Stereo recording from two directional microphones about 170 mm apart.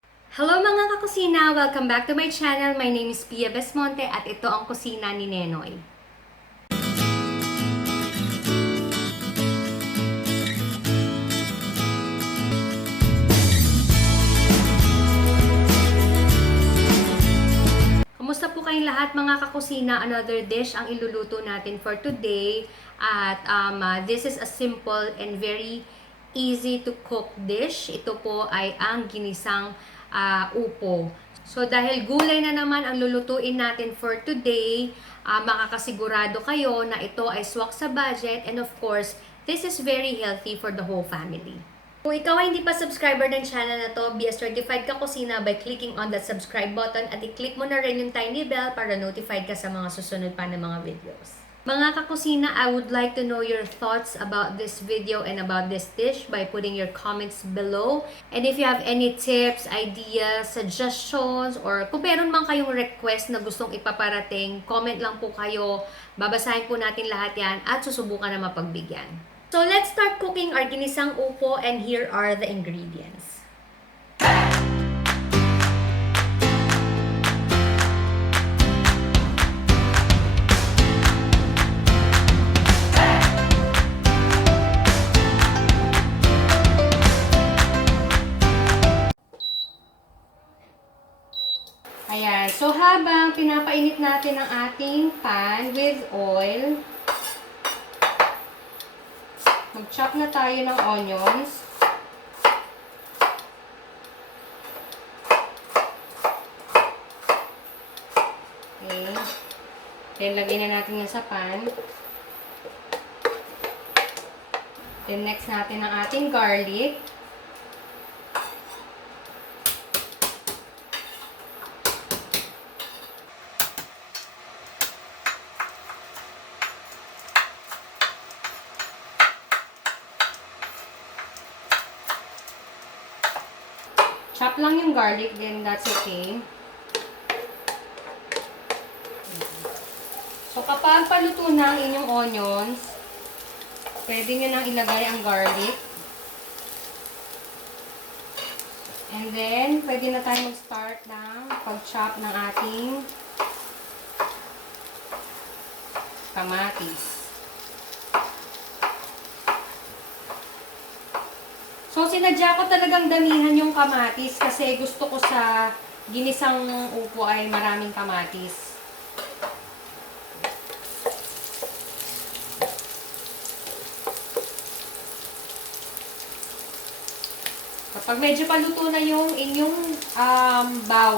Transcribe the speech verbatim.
Hello mga kakusina! Welcome back to my channel. My name is Pia Besmonte at ito ang kusina ni Nenoy. Kamusta po kayong lahat mga kakusina? Another dish ang iluluto natin for today. At um, uh, this is a simple and very easy to cook dish. Ito po ay ang ginisang Uh, upo. So dahil gulay na naman ang lulutuin natin for today, uh, makakasigurado kayo na ito ay swak sa budget, and of course, this is very healthy for the whole family. Kung ikaw ay hindi pa subscriber ng channel na to, be a certified kakusina by clicking on that subscribe button at i-click mo na rin yung tiny bell para notified ka sa mga susunod pa ng mga videos. Mga kakusina, I would like to know your thoughts about this video and about this dish by putting your comments below. And if you have any tips, ideas, suggestions, or kung meron man kayong request na gustong ipaparating, comment lang po kayo. Babasahin po natin lahat yan at susubukan na mapagbigyan. So let's start cooking our ginisang upo, and here are the ingredients. Ayan. So, habang pinapainit natin ang ating pan with oil, mag-chop na tayo ng onions. Okay. Then, lagay na natin yan sa pan. Then, next natin ang ating garlic. Chop lang yung garlic, then that's okay. So, kapag paluto na ang inyong onions, pwede nyo nang ilagay ang garlic. And then, pwede na tayo mag-start ng pag-chop ng ating kamatis. So, sinadya ko talagang damihan yung kamatis kasi gusto ko sa ginisang upo ay maraming kamatis. Kapag medyo paluto na yung inyong um, bawang,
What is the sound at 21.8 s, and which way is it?
A woman's voice, centre (ahead or behind).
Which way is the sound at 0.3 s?
Centre (ahead or behind).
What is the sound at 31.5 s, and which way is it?
Speech, centre (ahead or behind).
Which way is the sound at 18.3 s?
Centre (ahead or behind).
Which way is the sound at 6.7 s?
Centre (ahead or behind).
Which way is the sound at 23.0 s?
Centre (ahead or behind).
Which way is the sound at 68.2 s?
Centre (ahead or behind).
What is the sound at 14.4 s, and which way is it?
Music, centre (ahead or behind).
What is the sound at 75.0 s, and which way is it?
Music, centre (ahead or behind).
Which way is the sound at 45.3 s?
Centre (ahead or behind).